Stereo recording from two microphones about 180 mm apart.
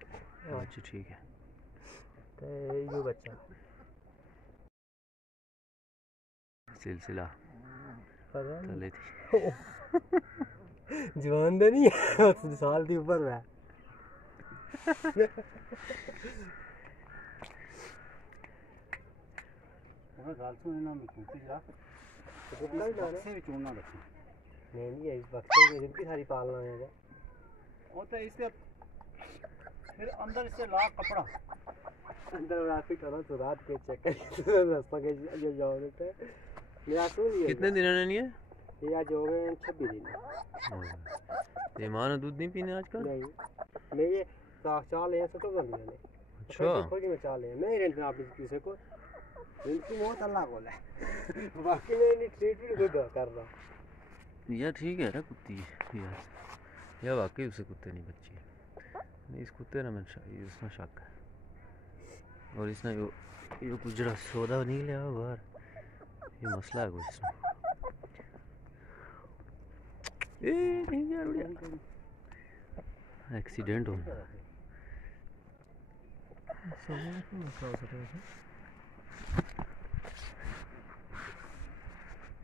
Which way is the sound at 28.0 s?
55° right (ahead or behind).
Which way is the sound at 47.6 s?
55° left (ahead or behind).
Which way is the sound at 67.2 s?
25° right (ahead or behind).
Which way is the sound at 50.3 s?
65° left (ahead or behind).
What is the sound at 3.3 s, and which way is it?
Speech, centre (ahead or behind).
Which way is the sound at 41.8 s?
10° right (ahead or behind).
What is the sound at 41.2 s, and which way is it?
Dog, 30° right (ahead or behind).